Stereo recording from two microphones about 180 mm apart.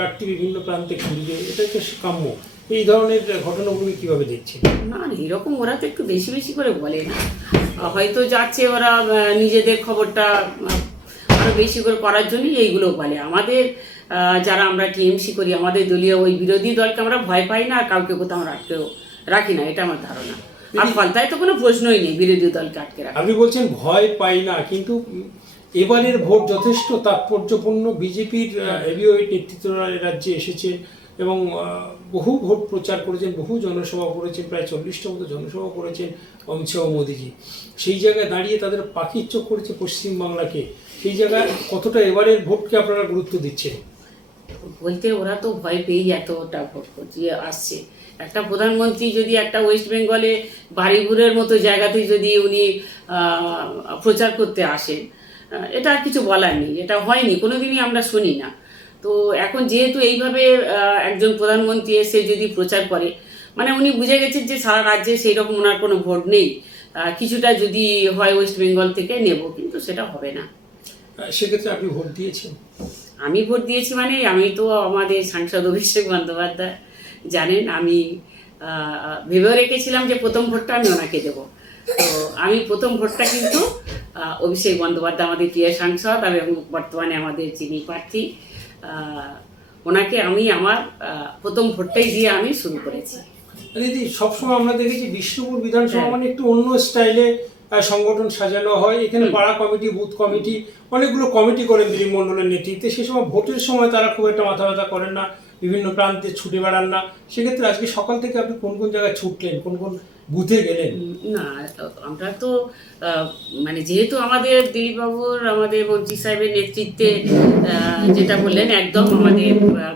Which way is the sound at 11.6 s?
10° right (ahead or behind).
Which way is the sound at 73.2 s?
15° right (ahead or behind).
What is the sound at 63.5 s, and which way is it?
Speech, 10° right (ahead or behind).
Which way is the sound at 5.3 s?
10° right (ahead or behind).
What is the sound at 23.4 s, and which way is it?
Speech, 25° left (ahead or behind).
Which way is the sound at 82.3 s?
10° right (ahead or behind).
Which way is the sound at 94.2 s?
15° left (ahead or behind).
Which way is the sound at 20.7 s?
10° right (ahead or behind).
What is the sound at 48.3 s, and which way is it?
Speech, 10° right (ahead or behind).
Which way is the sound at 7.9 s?
10° right (ahead or behind).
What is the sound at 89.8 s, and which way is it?
Speech, 10° right (ahead or behind).